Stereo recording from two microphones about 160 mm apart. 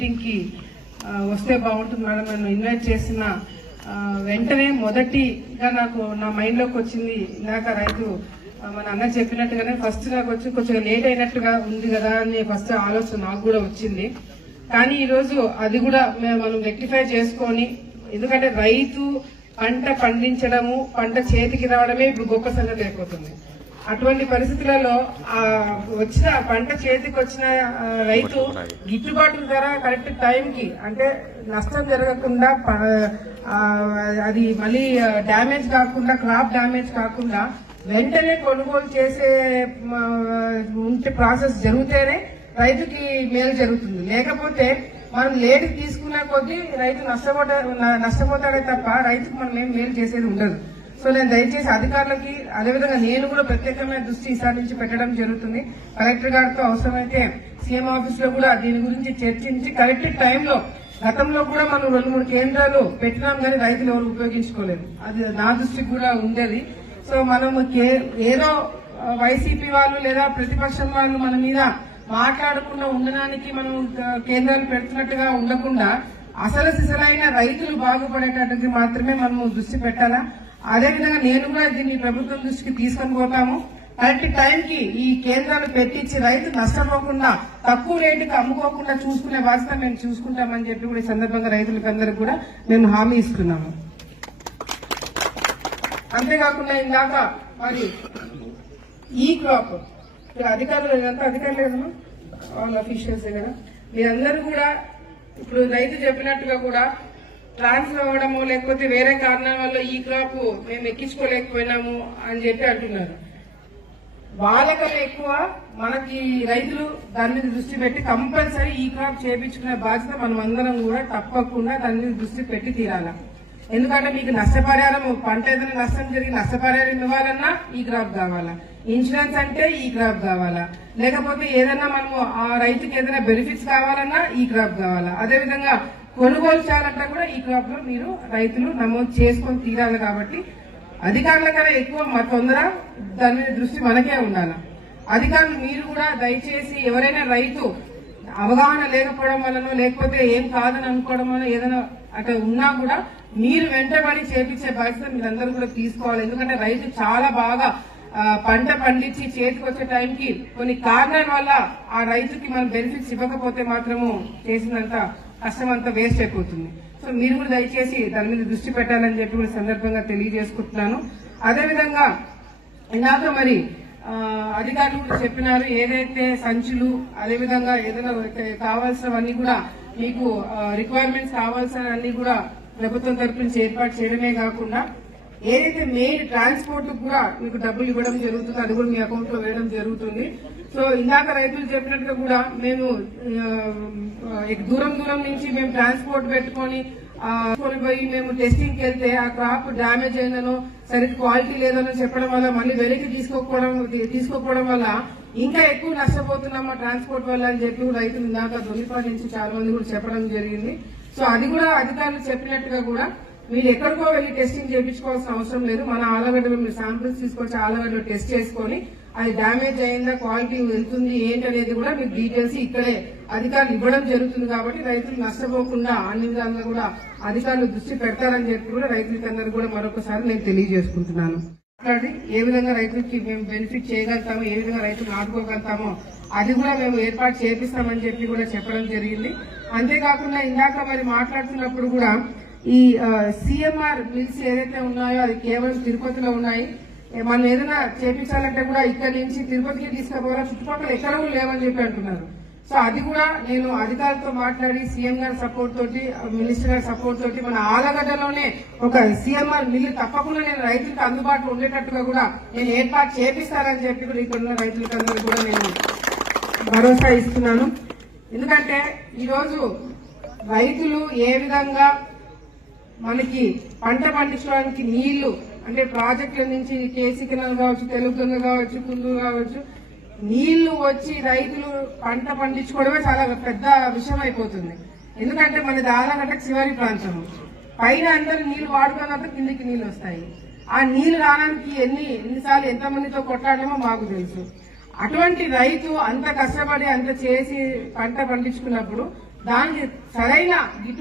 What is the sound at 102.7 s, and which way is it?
A woman's voice, 55° left (ahead or behind).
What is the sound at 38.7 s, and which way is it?
A woman's voice, 20° right (ahead or behind).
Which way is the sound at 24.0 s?
15° left (ahead or behind).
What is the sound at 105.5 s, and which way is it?
A man's voice, 85° left.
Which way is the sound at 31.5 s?
20° right (ahead or behind).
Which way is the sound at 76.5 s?
20° right (ahead or behind).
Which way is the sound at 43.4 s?
15° right (ahead or behind).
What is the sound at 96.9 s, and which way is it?
A woman's voice, 20° left (ahead or behind).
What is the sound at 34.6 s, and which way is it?
A woman's voice, 5° right (ahead or behind).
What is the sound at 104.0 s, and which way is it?
A woman's voice, 65° left (ahead or behind).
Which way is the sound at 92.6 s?
20° right (ahead or behind).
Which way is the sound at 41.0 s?
15° right (ahead or behind).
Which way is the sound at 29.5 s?
Centre (ahead or behind).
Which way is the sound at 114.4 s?
35° left (ahead or behind).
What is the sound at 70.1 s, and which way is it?
A man's voice, 20° right (ahead or behind).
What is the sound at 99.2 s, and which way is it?
A man's voice, 35° left (ahead or behind).